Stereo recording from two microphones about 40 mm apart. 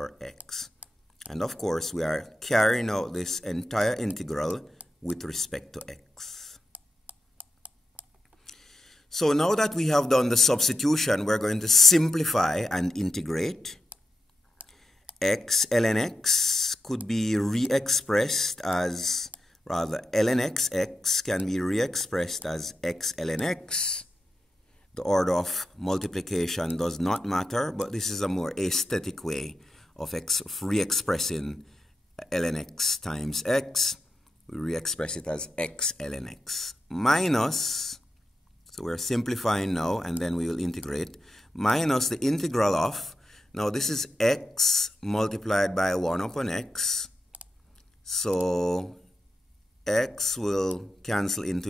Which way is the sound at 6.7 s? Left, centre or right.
Right.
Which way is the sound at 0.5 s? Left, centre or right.
Centre.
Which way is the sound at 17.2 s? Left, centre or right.
Centre.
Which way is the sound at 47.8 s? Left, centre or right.
Centre.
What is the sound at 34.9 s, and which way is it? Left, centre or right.
Speech, left.